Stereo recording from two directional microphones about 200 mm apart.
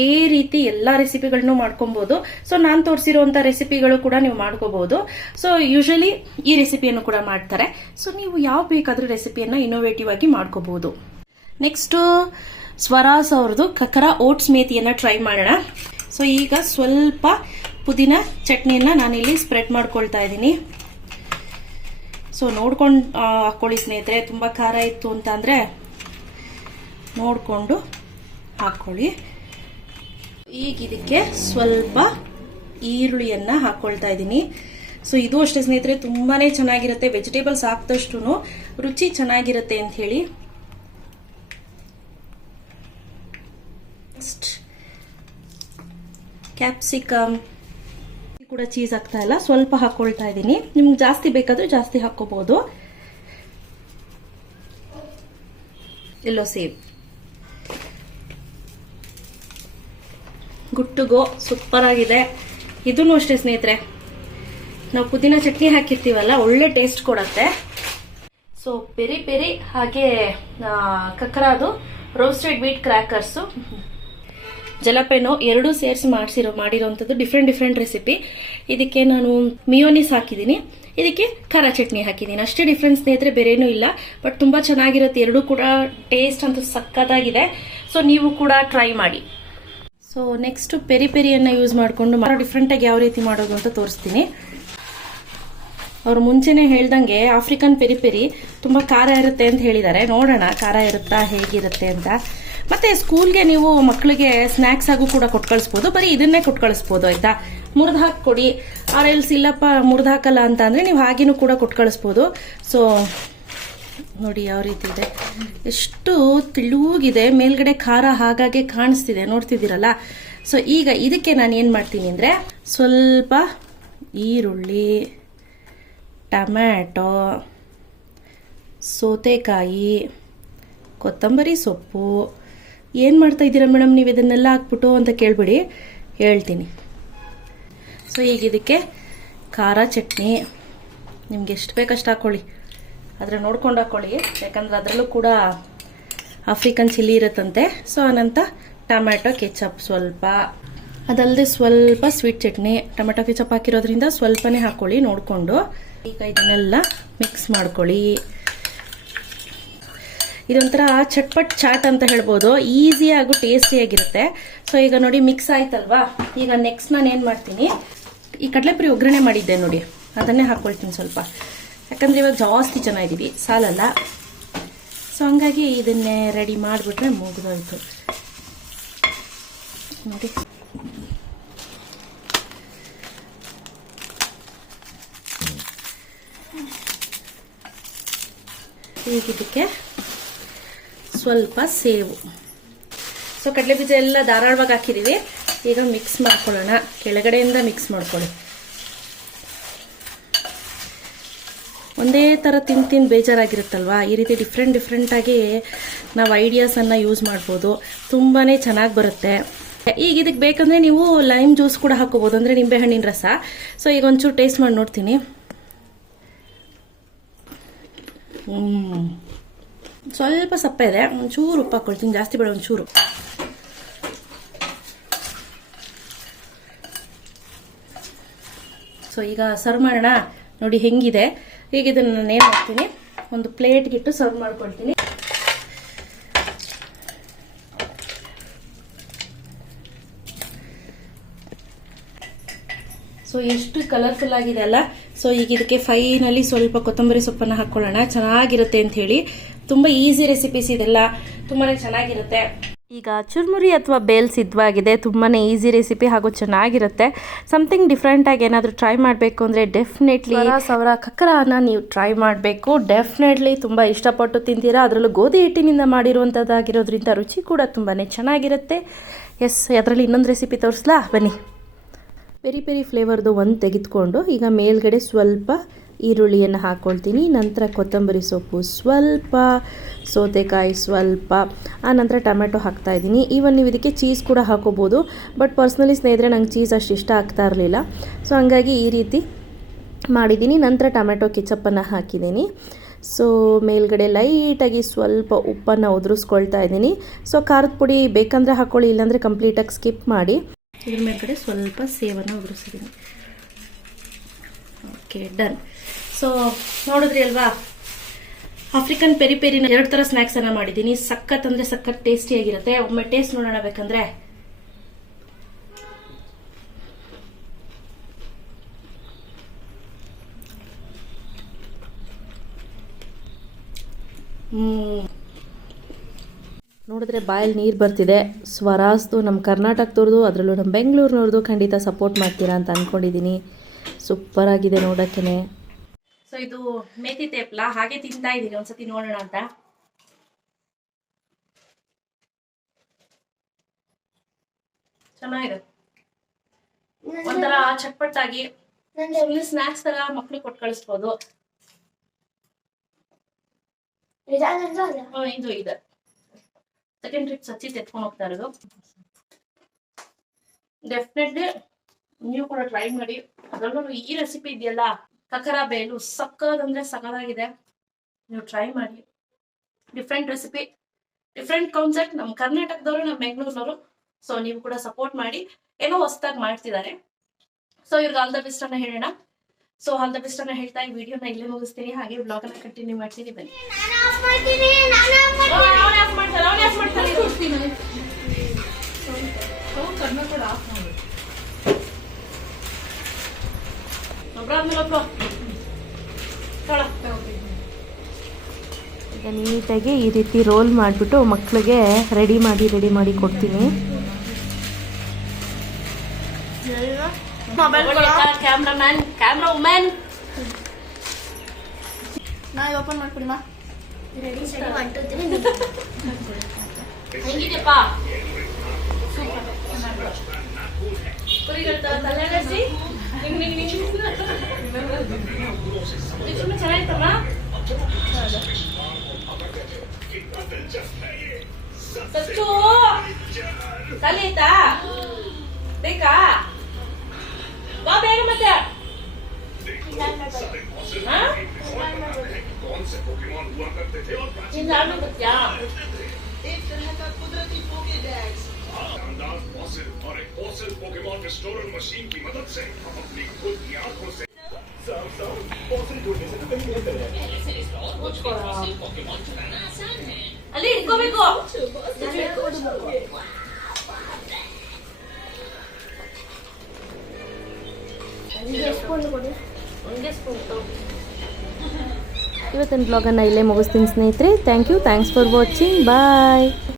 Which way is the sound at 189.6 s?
35° right (ahead or behind).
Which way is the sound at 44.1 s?
35° right (ahead or behind).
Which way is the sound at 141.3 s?
50° right (ahead or behind).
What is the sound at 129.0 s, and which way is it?
A woman's voice, 45° right (ahead or behind).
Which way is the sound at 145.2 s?
55° right (ahead or behind).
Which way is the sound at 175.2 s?
55° right (ahead or behind).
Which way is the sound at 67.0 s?
10° right (ahead or behind).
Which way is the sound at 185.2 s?
Centre (ahead or behind).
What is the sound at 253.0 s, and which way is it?
A woman's voice, 5° right (ahead or behind).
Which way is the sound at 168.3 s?
40° right (ahead or behind).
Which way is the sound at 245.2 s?
30° right (ahead or behind).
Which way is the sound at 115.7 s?
50° right (ahead or behind).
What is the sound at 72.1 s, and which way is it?
A woman's voice, 10° right (ahead or behind).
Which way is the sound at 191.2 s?
50° right (ahead or behind).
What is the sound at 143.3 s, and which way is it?
Speech, 50° right (ahead or behind).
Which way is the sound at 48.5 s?
45° right (ahead or behind).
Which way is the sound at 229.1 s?
50° right (ahead or behind).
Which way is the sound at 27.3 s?
35° right (ahead or behind).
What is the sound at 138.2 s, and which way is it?
A woman's voice, 50° right (ahead or behind).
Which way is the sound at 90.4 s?
40° right (ahead or behind).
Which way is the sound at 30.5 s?
35° right (ahead or behind).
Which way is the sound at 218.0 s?
45° right (ahead or behind).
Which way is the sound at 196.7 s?
55° right (ahead or behind).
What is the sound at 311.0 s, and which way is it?
A woman's voice, 45° right (ahead or behind).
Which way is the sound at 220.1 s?
40° right (ahead or behind).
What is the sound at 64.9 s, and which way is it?
A woman's voice, 40° right (ahead or behind).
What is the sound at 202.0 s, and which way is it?
Speech, 55° right (ahead or behind).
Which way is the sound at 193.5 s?
40° right (ahead or behind).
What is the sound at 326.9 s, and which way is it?
Speech, 15° right (ahead or behind).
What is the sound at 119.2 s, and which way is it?
A woman's voice, 45° right (ahead or behind).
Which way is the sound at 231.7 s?
50° right (ahead or behind).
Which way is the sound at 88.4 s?
10° right (ahead or behind).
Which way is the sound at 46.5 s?
35° right (ahead or behind).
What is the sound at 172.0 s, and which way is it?
A woman's voice, 55° right (ahead or behind).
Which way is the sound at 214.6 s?
50° right (ahead or behind).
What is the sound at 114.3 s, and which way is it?
Speech, 50° right (ahead or behind).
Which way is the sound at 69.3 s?
15° right (ahead or behind).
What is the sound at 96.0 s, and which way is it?
A woman's voice, 55° right (ahead or behind).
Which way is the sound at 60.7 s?
30° right (ahead or behind).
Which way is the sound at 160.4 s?
50° right (ahead or behind).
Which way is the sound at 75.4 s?
25° right (ahead or behind).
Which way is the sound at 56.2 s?
40° right (ahead or behind).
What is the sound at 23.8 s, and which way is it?
A woman's voice, 40° right (ahead or behind).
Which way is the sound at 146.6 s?
50° right (ahead or behind).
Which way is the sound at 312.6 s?
40° right (ahead or behind).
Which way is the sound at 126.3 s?
50° right (ahead or behind).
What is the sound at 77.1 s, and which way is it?
A woman's voice, 40° right (ahead or behind).